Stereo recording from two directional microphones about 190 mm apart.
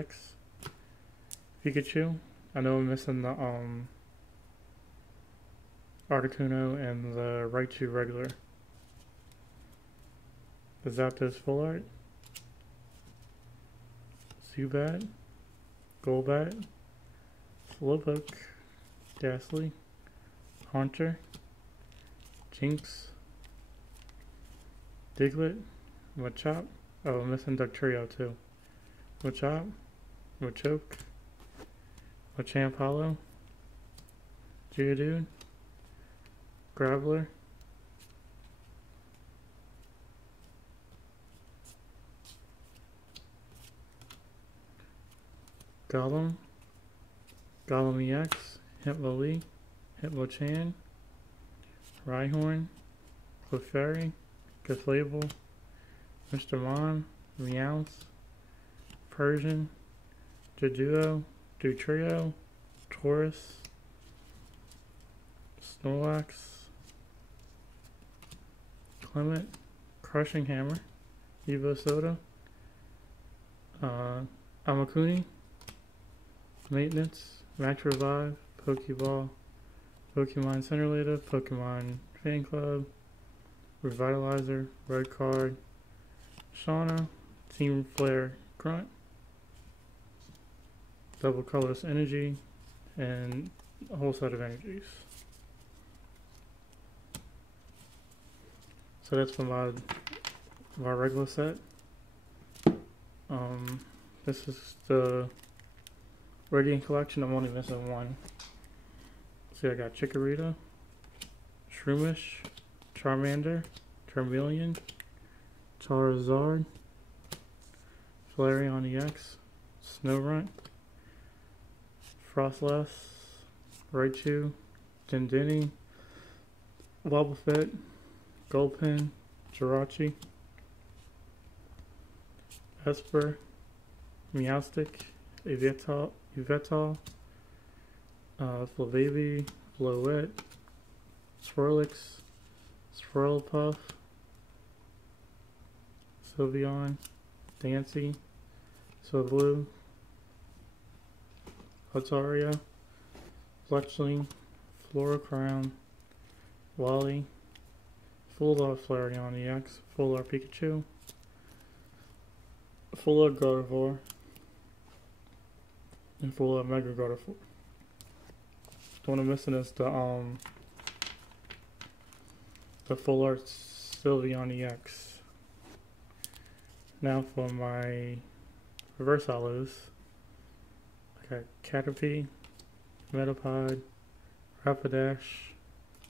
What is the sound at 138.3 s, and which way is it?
Speech, 20° right (ahead or behind).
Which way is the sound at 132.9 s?
15° right (ahead or behind).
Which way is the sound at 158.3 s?
20° right (ahead or behind).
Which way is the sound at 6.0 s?
15° right (ahead or behind).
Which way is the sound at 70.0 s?
10° right (ahead or behind).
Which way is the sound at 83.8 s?
10° right (ahead or behind).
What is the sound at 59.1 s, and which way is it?
Speech, 10° right (ahead or behind).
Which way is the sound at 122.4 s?
10° right (ahead or behind).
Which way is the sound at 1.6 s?
10° right (ahead or behind).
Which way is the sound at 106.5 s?
15° right (ahead or behind).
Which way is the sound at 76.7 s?
15° right (ahead or behind).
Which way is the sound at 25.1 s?
15° right (ahead or behind).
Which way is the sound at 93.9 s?
10° right (ahead or behind).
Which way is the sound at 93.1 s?
10° right (ahead or behind).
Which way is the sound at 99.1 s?
15° right (ahead or behind).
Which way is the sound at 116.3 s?
25° right (ahead or behind).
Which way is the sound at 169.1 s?
15° right (ahead or behind).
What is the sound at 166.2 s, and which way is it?
Speech, 15° right (ahead or behind).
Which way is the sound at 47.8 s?
15° right (ahead or behind).